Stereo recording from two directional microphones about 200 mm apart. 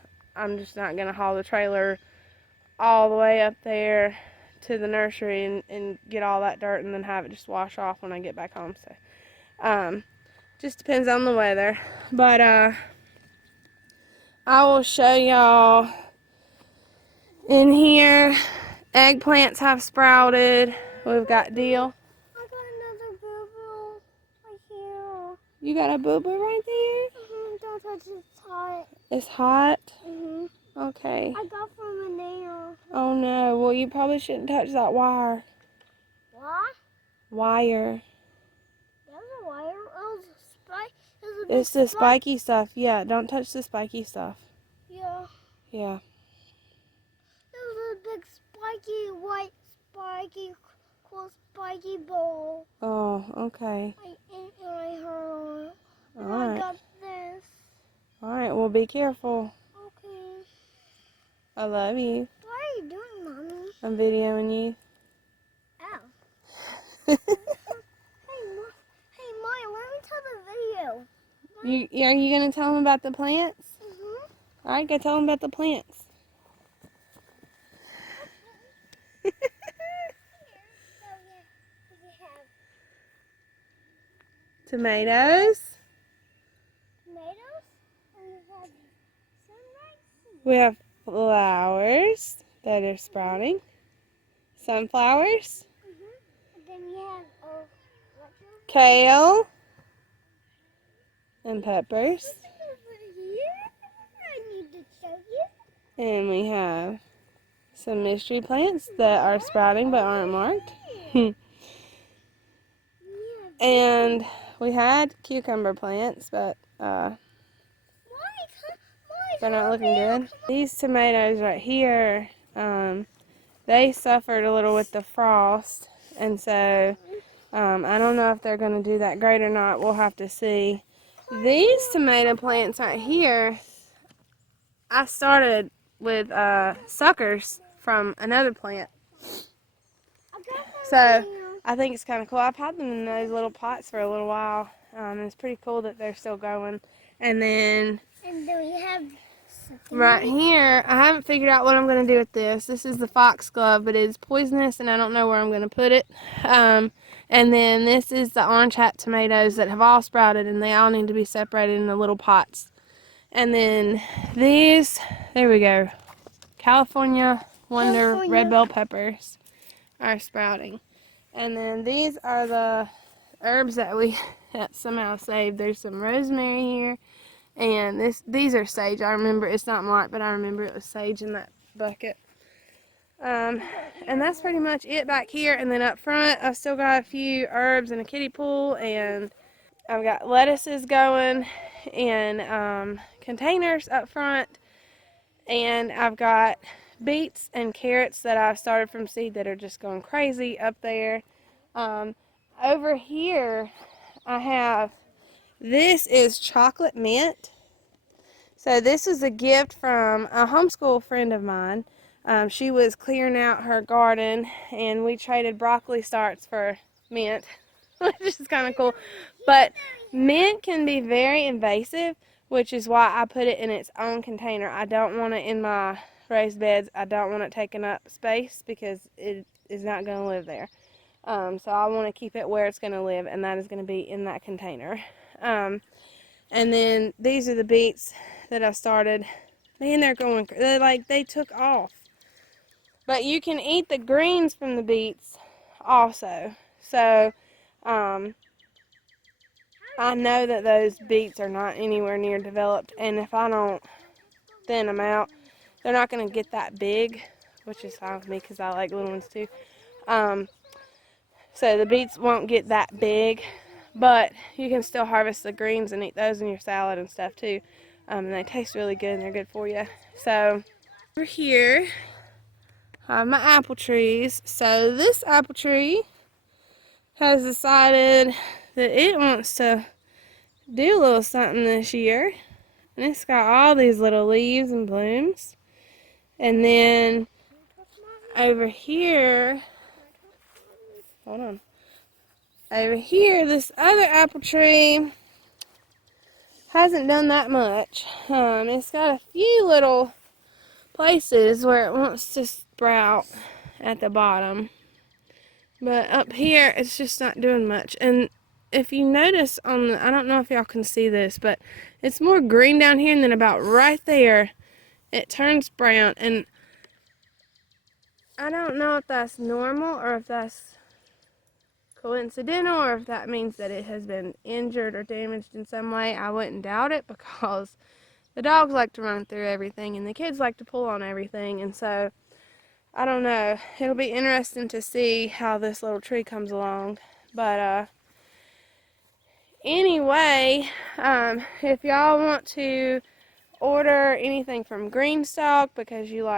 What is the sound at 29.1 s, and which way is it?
Speech, 25° right (ahead or behind).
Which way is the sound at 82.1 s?
5° right (ahead or behind).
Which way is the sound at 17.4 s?
15° right (ahead or behind).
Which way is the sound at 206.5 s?
40° left (ahead or behind).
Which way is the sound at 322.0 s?
15° left (ahead or behind).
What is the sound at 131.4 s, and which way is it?
Speech, 25° right (ahead or behind).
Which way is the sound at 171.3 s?
20° right (ahead or behind).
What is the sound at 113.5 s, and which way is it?
A woman's voice, 30° right (ahead or behind).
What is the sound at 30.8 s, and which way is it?
A child's voice, 20° right (ahead or behind).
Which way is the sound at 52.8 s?
25° right (ahead or behind).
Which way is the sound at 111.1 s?
30° right (ahead or behind).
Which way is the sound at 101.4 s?
25° right (ahead or behind).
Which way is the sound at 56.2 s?
25° right (ahead or behind).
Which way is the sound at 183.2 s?
Centre (ahead or behind).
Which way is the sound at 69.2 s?
Centre (ahead or behind).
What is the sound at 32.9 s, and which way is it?
Speech, 25° right (ahead or behind).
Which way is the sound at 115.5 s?
25° right (ahead or behind).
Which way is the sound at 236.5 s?
65° left (ahead or behind).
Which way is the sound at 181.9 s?
40° right (ahead or behind).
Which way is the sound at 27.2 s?
10° right (ahead or behind).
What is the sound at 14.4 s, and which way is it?
Speech, 20° right (ahead or behind).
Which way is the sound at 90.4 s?
30° right (ahead or behind).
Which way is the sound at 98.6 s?
25° right (ahead or behind).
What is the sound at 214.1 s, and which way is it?
A woman's voice, 5° right (ahead or behind).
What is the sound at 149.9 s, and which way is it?
Speech, 15° right (ahead or behind).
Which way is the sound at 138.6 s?
15° right (ahead or behind).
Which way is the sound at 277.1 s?
25° right (ahead or behind).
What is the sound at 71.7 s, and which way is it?
Speech, 25° right (ahead or behind).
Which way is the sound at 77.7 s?
15° right (ahead or behind).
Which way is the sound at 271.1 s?
70° left (ahead or behind).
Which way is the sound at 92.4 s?
30° right (ahead or behind).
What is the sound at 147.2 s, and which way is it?
Speech, 50° right (ahead or behind).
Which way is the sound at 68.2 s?
20° right (ahead or behind).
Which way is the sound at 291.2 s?
35° right (ahead or behind).